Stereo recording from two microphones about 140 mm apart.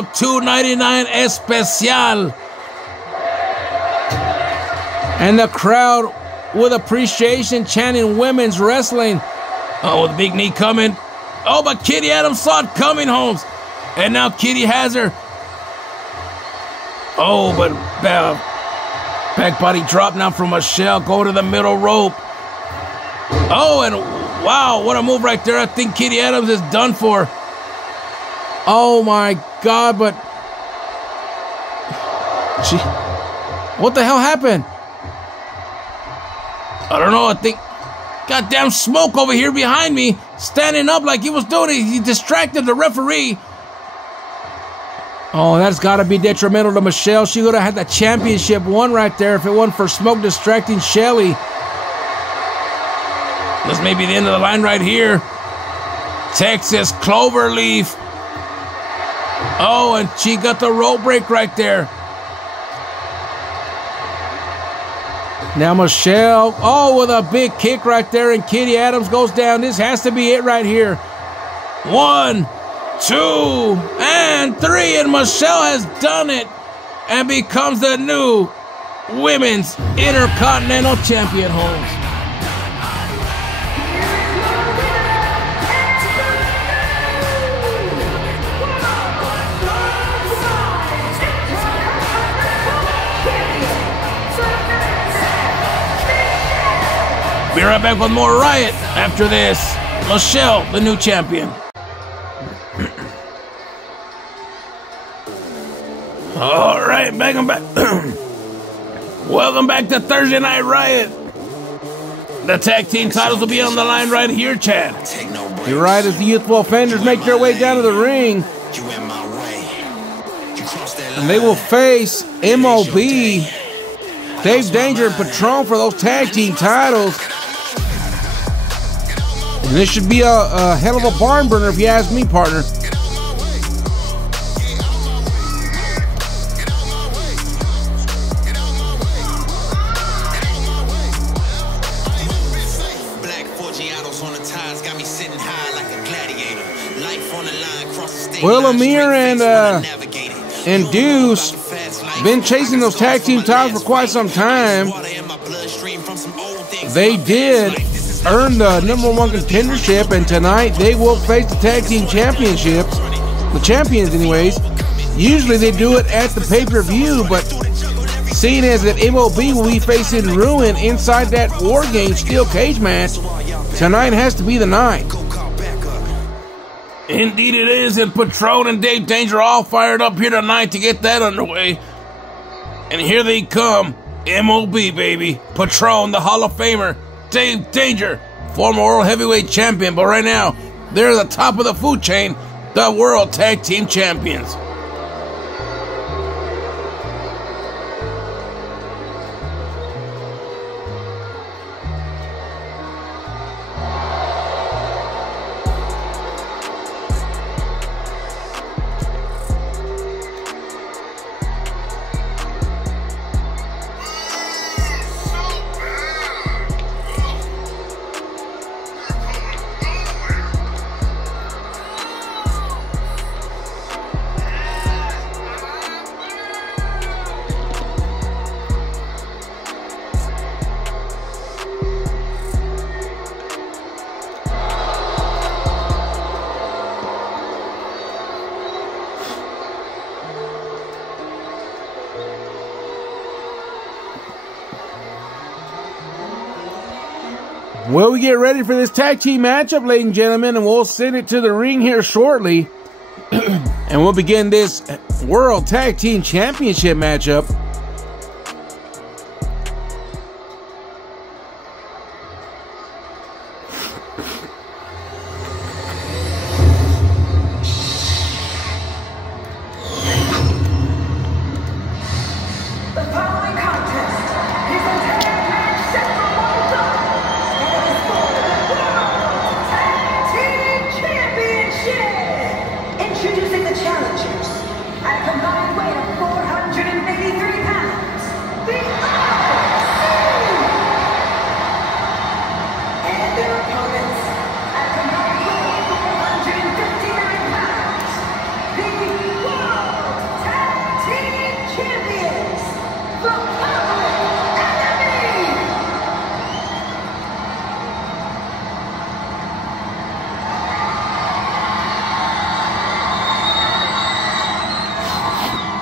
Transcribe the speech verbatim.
two ninety-nine Especial. And the crowd with appreciation chanting women's wrestling. Oh, the big knee coming. Oh, but Kitty Adams saw it coming, Holmes. And now Kitty has her. Oh, but uh, back body drop now from Michelle. Go to the middle rope. Oh, and wow, what a move right there. I think Kitty Adams is done for. Oh, my God, but... She... What the hell happened? I don't know, I think... Goddamn Smoke over here behind me, standing up like he was doing it. He distracted the referee. Oh, that's got to be detrimental to Michelle. She would have had the championship won right there if it wasn't for Smoke distracting Shelly. This may be the end of the line right here. Texas Cloverleaf. Oh, and she got the rope break right there. Now Michelle, oh, with a big kick right there, and Kitty Adams goes down. This has to be it right here. One, two, and three, and Michelle has done it and becomes the new Women's Intercontinental Champion, Holmes. Be right back with more Riot after this. Michelle, the new champion. All right, back and back. Welcome back to Thursday Night Riot. The tag team titles will be on the line right here, Chad. You're right, as the Youthful Offenders make their way down to the ring. And they will face M O B, Dave Danger, and Patron for those tag team titles. And this should be a, a hell of a barn burner if you ask me, partner. Well, Amir and uh, and Deuce been chasing those tag team titles for quite some time. They did earn the number one contendership, and tonight they will face the tag team championships, the champions anyways. Usually they do it at the pay-per-view, but seeing as that M O B will be facing Ruin inside that War Games steel cage match, tonight has to be the night. Indeed it is, and Patron and Dave Danger all fired up here tonight to get that underway. And here they come, M O B, baby. Patron, the Hall of Famer. Dave Danger, former World Heavyweight Champion, but right now, they're at the top of the food chain, the World Tag Team Champions. Well, we get ready for this tag team matchup, ladies and gentlemen, and we'll send it to the ring here shortly. And we'll begin this World Tag Team Championship matchup.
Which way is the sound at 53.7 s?
5° right (ahead or behind).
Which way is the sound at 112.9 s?
5° right (ahead or behind).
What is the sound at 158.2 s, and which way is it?
Speech, centre (ahead or behind).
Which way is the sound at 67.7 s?
5° right (ahead or behind).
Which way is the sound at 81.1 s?
25° left (ahead or behind).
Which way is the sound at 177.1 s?
15° right (ahead or behind).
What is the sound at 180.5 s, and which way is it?
A man's voice, 5° right (ahead or behind).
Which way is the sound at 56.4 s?
5° right (ahead or behind).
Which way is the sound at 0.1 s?
Centre (ahead or behind).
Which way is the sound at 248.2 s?
10° right (ahead or behind).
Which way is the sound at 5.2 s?
Centre (ahead or behind).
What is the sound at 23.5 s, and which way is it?
A man's voice, centre (ahead or behind).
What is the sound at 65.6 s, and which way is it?
A man's voice, 5° right (ahead or behind).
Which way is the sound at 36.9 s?
5° left (ahead or behind).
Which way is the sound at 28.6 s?
Centre (ahead or behind).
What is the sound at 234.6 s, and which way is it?
Music, centre (ahead or behind).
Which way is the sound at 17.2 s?
Centre (ahead or behind).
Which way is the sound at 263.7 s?
15° right (ahead or behind).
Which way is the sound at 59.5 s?
Centre (ahead or behind).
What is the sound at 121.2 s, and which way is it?
Speech, centre (ahead or behind).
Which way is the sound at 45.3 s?
5° right (ahead or behind).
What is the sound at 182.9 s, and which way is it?
A man's voice, centre (ahead or behind).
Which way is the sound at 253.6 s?
Centre (ahead or behind).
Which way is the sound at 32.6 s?
Centre (ahead or behind).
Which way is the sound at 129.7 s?
Centre (ahead or behind).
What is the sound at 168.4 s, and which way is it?
Speech, centre (ahead or behind).